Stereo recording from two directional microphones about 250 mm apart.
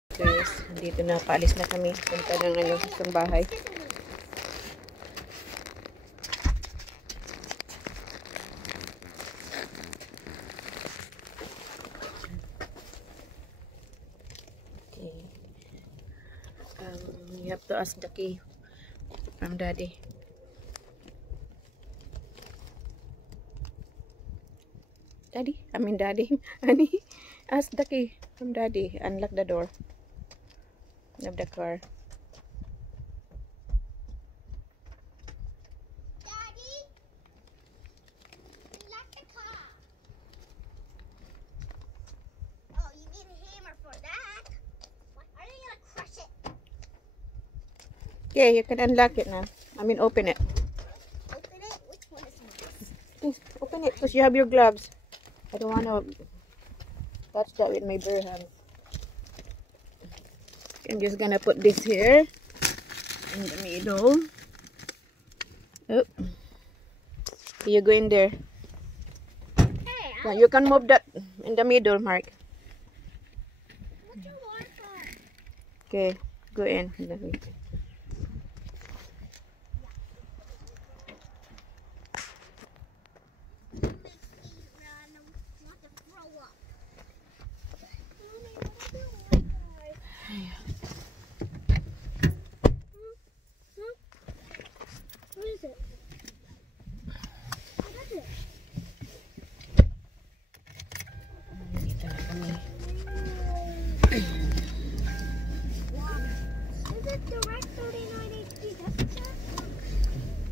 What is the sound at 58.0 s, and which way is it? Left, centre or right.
Speech, left.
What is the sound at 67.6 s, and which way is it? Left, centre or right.
Speech, centre.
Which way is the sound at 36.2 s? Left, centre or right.
Centre.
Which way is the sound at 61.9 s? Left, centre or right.
Centre.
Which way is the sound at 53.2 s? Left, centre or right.
Centre.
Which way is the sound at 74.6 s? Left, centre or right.
Right.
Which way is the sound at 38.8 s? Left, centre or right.
Right.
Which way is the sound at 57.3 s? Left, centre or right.
Centre.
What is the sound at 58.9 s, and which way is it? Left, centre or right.
Clip-clop, left.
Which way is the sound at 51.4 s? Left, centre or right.
Centre.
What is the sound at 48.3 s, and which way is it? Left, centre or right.
Speech, centre.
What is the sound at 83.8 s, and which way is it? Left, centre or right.
Vehicle, left.